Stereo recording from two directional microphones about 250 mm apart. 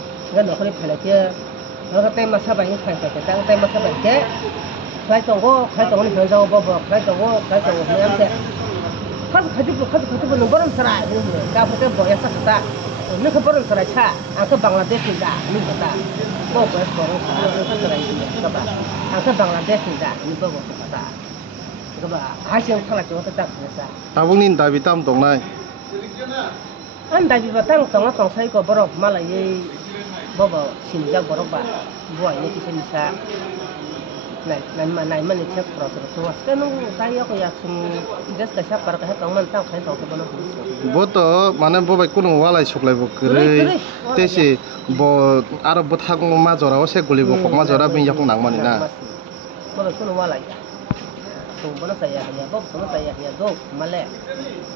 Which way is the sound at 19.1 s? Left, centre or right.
Right.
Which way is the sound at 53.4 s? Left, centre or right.
Right.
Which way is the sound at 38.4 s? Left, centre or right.
Right.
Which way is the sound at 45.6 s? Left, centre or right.
Right.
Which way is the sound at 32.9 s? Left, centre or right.
Right.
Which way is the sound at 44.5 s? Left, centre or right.
Right.